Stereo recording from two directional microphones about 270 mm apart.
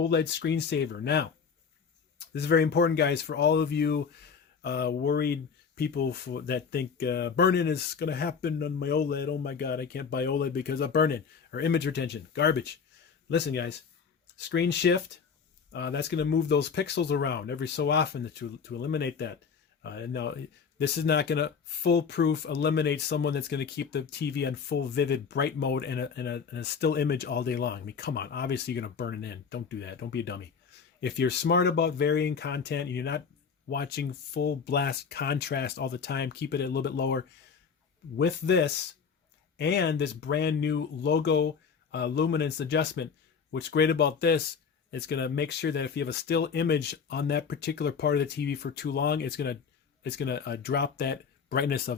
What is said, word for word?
OLED screensaver. Now, this is very important, guys, for all of you uh, worried people for, that think uh, burn-in is going to happen on my OLED. Oh my God, I can't buy OLED because of burn-in or image retention. Garbage. Listen, guys, screen shift, uh, that's going to move those pixels around every so often to, to eliminate that. Uh, and now, this is not going to foolproof eliminate someone that's going to keep the T V on full vivid bright mode and a, and, a, and a still image all day long. I mean, come on. Obviously, you're going to burn it in. Don't do that. Don't be a dummy. If you're smart about varying content and you're not watching full blast contrast all the time, keep it a little bit lower. With this and this brand new logo uh, luminance adjustment, what's great about this, it's going to make sure that if you have a still image on that particular part of the T V for too long, it's going to it's going to uh, drop that brightness of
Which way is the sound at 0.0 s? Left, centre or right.
Left.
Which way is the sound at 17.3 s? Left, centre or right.
Left.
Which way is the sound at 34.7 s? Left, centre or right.
Left.